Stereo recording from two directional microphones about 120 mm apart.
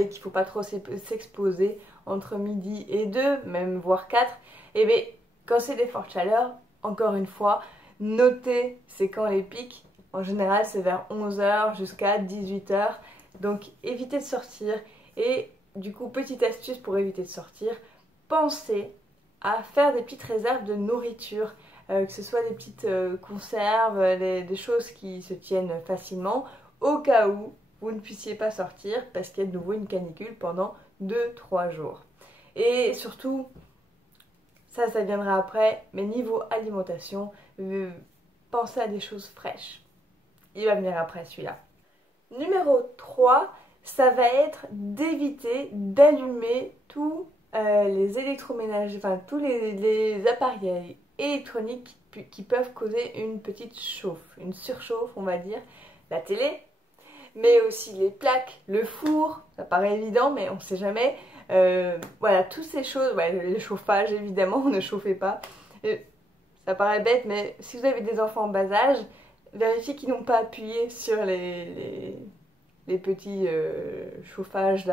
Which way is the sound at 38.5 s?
5° right (ahead or behind).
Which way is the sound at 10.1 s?
25° right (ahead or behind).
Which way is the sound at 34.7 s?
10° right (ahead or behind).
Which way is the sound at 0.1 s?
25° right (ahead or behind).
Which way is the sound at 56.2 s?
15° right (ahead or behind).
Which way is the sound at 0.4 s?
10° right (ahead or behind).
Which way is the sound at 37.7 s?
10° right (ahead or behind).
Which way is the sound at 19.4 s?
10° right (ahead or behind).